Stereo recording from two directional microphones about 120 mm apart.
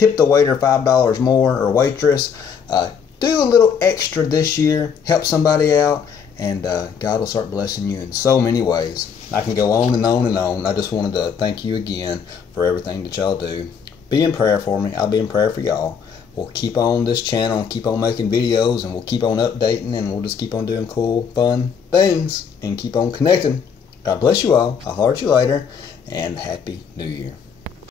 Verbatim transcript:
tip the waiter five dollars more, or waitress. Uh, do a little extra this year. Help somebody out. And uh, God will start blessing you in so many ways. I can go on and on and on. I just wanted to thank you again for everything that y'all do. Be in prayer for me. I'll be in prayer for y'all. We'll keep on this channel and keep on making videos, and we'll keep on updating, and we'll just keep on doing cool, fun things and keep on connecting. God bless you all. I'll holler at you later, and Happy New Year.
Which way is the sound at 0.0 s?
35° left (ahead or behind).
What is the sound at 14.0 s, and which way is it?
Speech, 35° left (ahead or behind).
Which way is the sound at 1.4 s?
10° left (ahead or behind).